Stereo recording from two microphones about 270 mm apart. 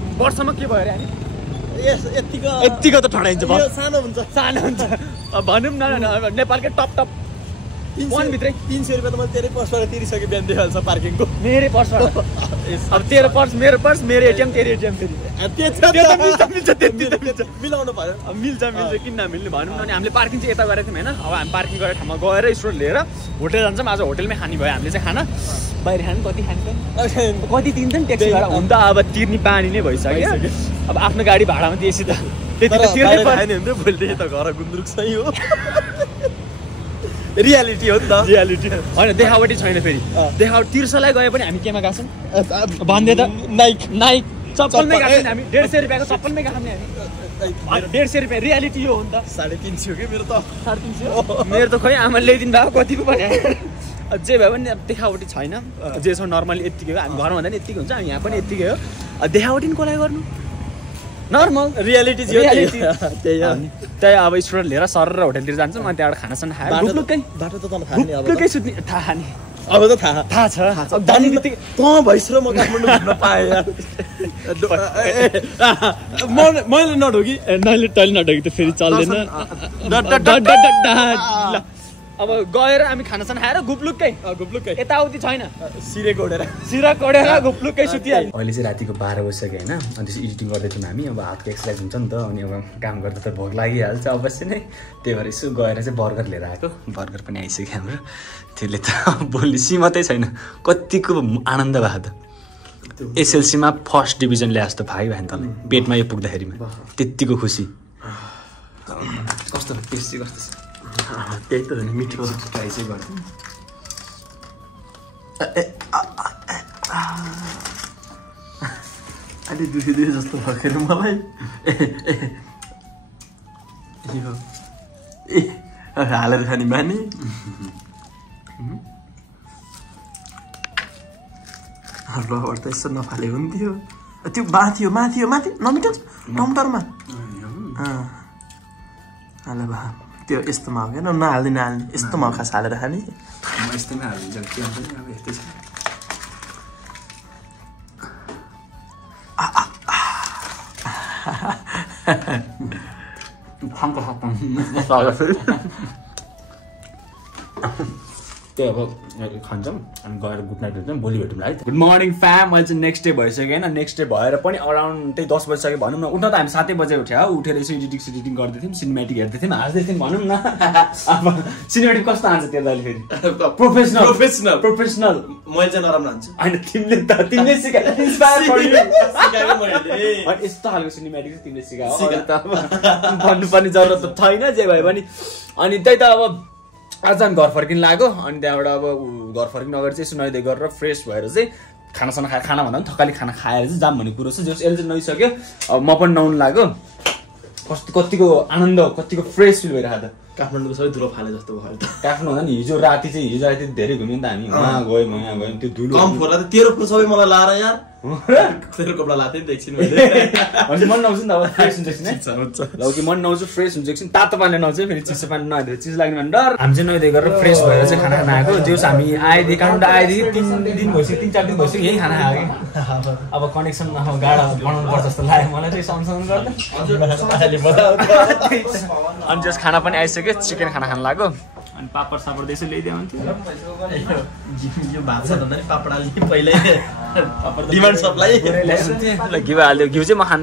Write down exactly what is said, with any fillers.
वर्षमा के भयो अरे हामी यतिको यतिको त ठडाइन्छ बस सानो हुन्छ सानो हुन्छ भनौँ न नेपालकै टप टप वन भित्रै तीन सौ रुपियाँ त मैले तेरै पर्सबाट तिरिसकेँ बिहान देखाल्छ पार्किङको मेरै पर्सबाट अब तेरो पर्स मेरो पर्स मेरो एटिएम तेरो एटिएम फेरि मिलाउनु पर्यो मिल्छ मिल्छ किन नमिल्ने भनौँ न अनि हामीले पार्किङ चाहिँ यता गरेको थियौँ होइन अब हामी पार्किङ गरेर ठाउँमा गएर स्टोर लिएर होटेल जान्छौँ आज होटेलमै खाने भयो हामीले चाहिँ खाना बाहिर खानु कति खान्छ कति तिर्छन् ट्याक्सी भाडा हुन त अब तिर्ने बानी नै भइसक्यो अब आफ्नो गाडी भाडामा दिएपछि त त्यति त तिर्नै पर्ने हुन्छ भोलिदेखि त घर गुन्द्रुक चाहिँ हो रियालिटी हो नि त रियालिटी होइन देखावटी छैन फेरि देखावटी तिर्सलाई गए पनि हामी केमा गएको छौँ भन्दै त नाइक नाइक चप्पलमै गएको छौँ हामी डेढ सय रुपियाँको चप्पलमै गएको नि हामी डेढ सय रुपियाँ रियालिटी यो हो नि त साढे तिन सय के मेरो त साढे तिन सय मेरो त खोइ आमाले ल्याइदिनु भएको कति पो भने जे भए पनि देखावटी छैन जे छ नर्मली यत्तिकै हो हामी घरमा भन्दा पनि यत्तिकै हुन्छ हामी यहाँ पनि यत्तिकै हो देखावटी नि कसलाई गर्नु नर्मल रियालिटी त्यही त्यही अब स्टुडेन्ट लिएर सर र होटेलतिर जान्छौँ अनि त्यहाँबाट खानासाना खाएर ढुक्कै बाटो त तँलाई थाहा नि अब ढुक्कै सुत्ने थाहा नि अब त थाहा थाहा छ अब जाने बित्तिकै तँ भइस र म काठमाडौँ घुम्न पाएँ मैले नढोकी नैले तैँले नढोकी त फेरि चल्दैन अब गएर हामी खानासाना खाएर गुप्लुक्कै गुप्लुक्कै यताउति छैन सिरे कोडेर सिरा कोडेर गुप्लुक्कै सुतिहाल्यो अहिले चाहिँ रातिको बाह्र बजिसक्यो होइन अनि त्यसो एडिटिङ गर्दैछौँ हामी अब हातको एक्सर्साइज हुन्छ नि त अनि अब काम गर्दा त भोक लागिहाल्छ अवश्य नै त्यही भएर यसो गएर चाहिँ बर्गर लिएर आएको बर्गर पनि आइसक्यो हाम्रो त्यसले त भोलि सीमतै छैन कतिको आनन्द भयो त एसएलसीमा फर्स्ट डिभिजन ल्याए जस्तो भाइ भयो नि त पेटमा यो पुग्दाखेरिमा त्यत्तिको खुसी कस्तो टेस्ट चाहिँ कस्तो छ त्यही त मिठो ट्राई चाहिँ गर्छु अलि दुखी दुखी जस्तो भएन मलाई ए हालेर खाने बानी रबर त यसो नफाले हुन्थ्यो त्यो माथि हो माथि हो माथि नमिठो टमाटरमा हाल भा त्यो यस्तोमा हो क्या नहाल्दै नहाल्ने यस्तोमा खास हालेर खाने यस्तोमै हालिदिन्छ के हुन्छ नि अब यस्तै छ खानको त्यही अब खान्छौँ अनि गएर गुड नाइट हुन्छौँ भोलि भेटौँला है गुड मर्निङ फ्याम अहिले चाहिँ नेक्स्ट डे भइसक्यो होइन नेक्स्ट डे भएर पनि अराउन्ड त्यही दस बजिसक्यो भनौँ न उठ्न त हामी सातै बजे उठ्यो उठेर यसो एडिटिङ सिडिटिङ गर्दै थियौँ सिनेमेटिक हेर्दै थियौँ हाँस्दै थियौँ भनौँ न अब सिनेमेटिक कस्तो हान्छ त्यो दाइले फेरि प्रोफेसनल प्रोफेसनल प्रोफेसनल मैले चाहिँ नराम्रो हान्छु होइन तिमीले त तिमीले सिकाए इन्स्पायर सिकाएको मैले यस्तो खालको सिनेमेटिक चाहिँ तिमीले सिकायो भन्नुपर्ने जरुरत त छैन जे भए पनि अनि त्यही त अब आज हामी घर फर्किनु लाग्यो अनि त्यहाँबाट अब घर फर्किनु अगाडि चाहिँ यसो नुहाइधुवाइ गरेर फ्रेस भएर चाहिँ खानासाना खाएर खाना भन्दा पनि थकाली खाना खाएर चाहिँ जाम भन्ने कुरो छ जस यसले चाहिँ नुहाइसक्यो अब म पनि नुहाउनु लाग्यो कस्तो कतिको आनन्द कतिको फ्रेस फिल भइरहेको त काठमाडौँको सबै धुलो फाले जस्तो भयो त काठमाडौँ भन्दा नि हिजो राति चाहिँ हिजो राति धेरै घुम्यौँ नि त हामी उहाँ गयौँ यहाँ गयौँ त्यो धुलो कम फोर्ला त तेरो फुल सबै मलाई लाएर यार तेरो कपडा लाथे नि एकछिन मैले मन नआउँछु नि त अब फ्रेस हुन्छ एकछिन ल कि मन नआउँछु फ्रेस हुन्छ एकछिन तातो पानीले नआउँछ फेरि चिसो पानी नआइदियो चिसो लाग्ने भने डर हामी चाहिँ नुहाइधुवाइ गरेर फ्रेस भएर चाहिँ खाना खान आएको जो हामी आएदेखि काठमाडौँ आएदेखि तिन दिन भइसक्यो तिन चार दिन भइसक्यो यही खाना खाएको अब कनेक्सन अब गाडा बनाउनु पर्छ जस्तो लाग्यो मलाई चाहिँ सँगसँगै गर्दा अनि जस खाना पनि आइसक्यो चिकन खाना खान लाग्यो अनि पापड सापड त्यसो ल्याइदियो हुन्थ्यो यो भात छ भन्दा नि पापड हाल्ने पहिल्यै पापड डिमान्ड सप्लाई घिउ हाल्दियो घिउ चाहिँ म खानु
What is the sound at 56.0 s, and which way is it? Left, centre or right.
A man's voice, centre.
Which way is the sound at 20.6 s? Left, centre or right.
Right.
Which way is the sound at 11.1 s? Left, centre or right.
Right.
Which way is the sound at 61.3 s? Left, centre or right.
Right.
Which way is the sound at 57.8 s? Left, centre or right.
Right.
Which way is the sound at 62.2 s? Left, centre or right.
Centre.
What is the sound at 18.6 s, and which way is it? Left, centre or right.
Speech, right.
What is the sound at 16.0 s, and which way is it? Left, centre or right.
Speech, right.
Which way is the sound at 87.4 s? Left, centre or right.
Centre.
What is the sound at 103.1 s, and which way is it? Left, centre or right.
Speech, centre.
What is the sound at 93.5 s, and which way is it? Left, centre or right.
Speech, centre.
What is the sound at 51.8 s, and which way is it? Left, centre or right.
A man's voice, right.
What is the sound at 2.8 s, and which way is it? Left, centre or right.
Speech, centre.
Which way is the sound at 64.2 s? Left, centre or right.
Centre.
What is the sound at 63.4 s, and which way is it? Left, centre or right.
Speech, right.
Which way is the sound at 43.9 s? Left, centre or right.
Centre.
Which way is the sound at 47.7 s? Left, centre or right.
Right.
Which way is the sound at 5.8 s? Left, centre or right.
Right.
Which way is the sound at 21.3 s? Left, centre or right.
Centre.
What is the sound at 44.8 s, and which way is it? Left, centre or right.
A man's voice, right.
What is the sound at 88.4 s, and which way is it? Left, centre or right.
Speech, centre.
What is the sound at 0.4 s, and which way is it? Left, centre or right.
Speech, right.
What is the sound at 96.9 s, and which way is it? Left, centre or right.
Speech, centre.